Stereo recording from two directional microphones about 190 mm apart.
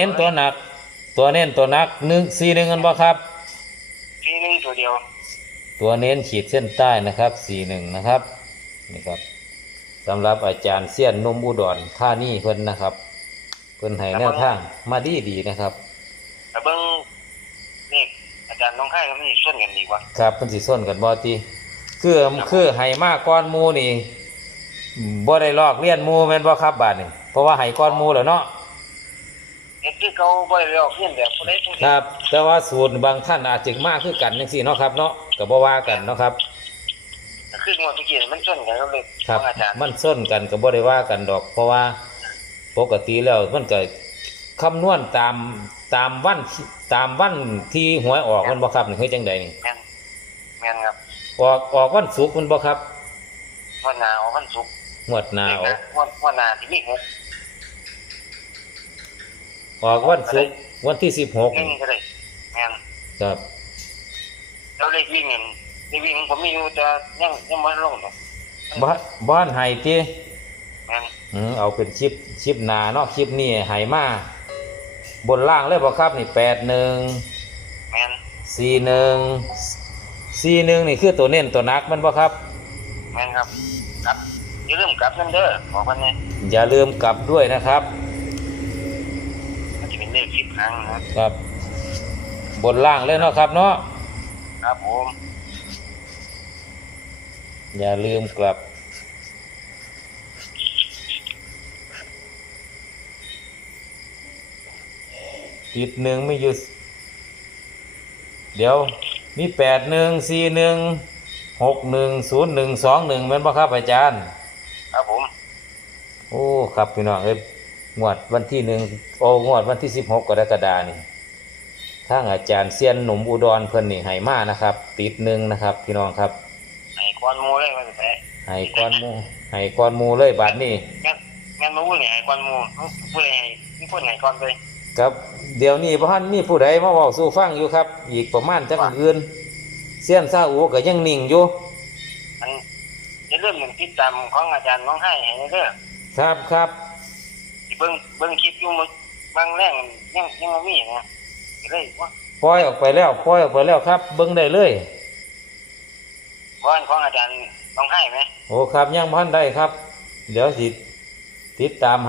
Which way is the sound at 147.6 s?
35° left (ahead or behind).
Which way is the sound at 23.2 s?
15° left (ahead or behind).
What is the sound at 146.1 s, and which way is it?
A man's voice, 20° left (ahead or behind).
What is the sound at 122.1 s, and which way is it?
A man's voice, 15° left (ahead or behind).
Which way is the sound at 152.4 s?
20° left (ahead or behind).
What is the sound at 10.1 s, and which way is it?
A man's voice, 15° left (ahead or behind).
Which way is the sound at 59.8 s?
15° left (ahead or behind).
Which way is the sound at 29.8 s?
35° left (ahead or behind).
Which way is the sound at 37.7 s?
35° left (ahead or behind).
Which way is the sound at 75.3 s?
15° left (ahead or behind).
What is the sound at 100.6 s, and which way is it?
Cricket, 35° left (ahead or behind).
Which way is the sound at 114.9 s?
35° left (ahead or behind).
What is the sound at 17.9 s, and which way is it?
Radio, 35° left (ahead or behind).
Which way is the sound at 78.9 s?
10° left (ahead or behind).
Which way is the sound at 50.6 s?
35° left (ahead or behind).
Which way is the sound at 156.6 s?
35° left (ahead or behind).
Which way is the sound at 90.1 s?
35° left (ahead or behind).